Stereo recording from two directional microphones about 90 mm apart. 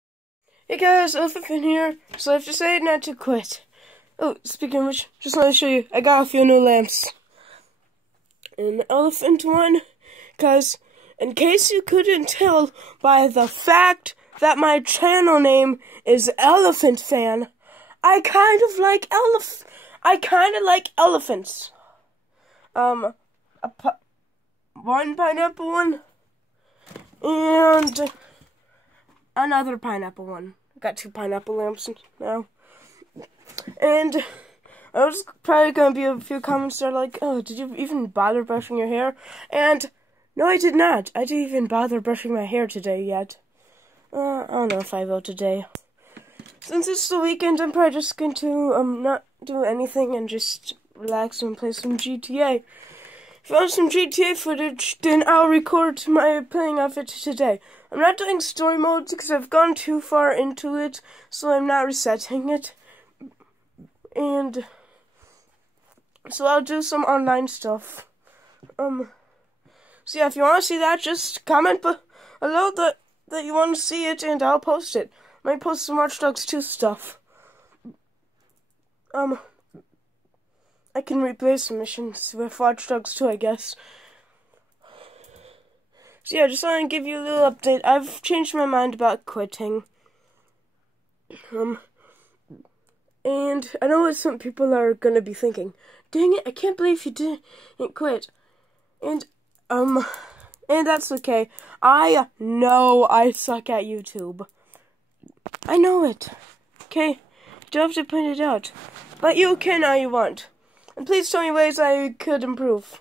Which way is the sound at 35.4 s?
15° left (ahead or behind).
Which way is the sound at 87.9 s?
5° right (ahead or behind).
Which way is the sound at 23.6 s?
Centre (ahead or behind).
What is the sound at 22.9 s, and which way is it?
Speech, 20° left (ahead or behind).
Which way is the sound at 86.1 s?
20° right (ahead or behind).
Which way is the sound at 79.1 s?
10° right (ahead or behind).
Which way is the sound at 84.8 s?
85° right.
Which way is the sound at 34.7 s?
20° left (ahead or behind).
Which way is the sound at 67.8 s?
25° right (ahead or behind).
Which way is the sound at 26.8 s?
5° right (ahead or behind).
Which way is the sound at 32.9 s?
40° right (ahead or behind).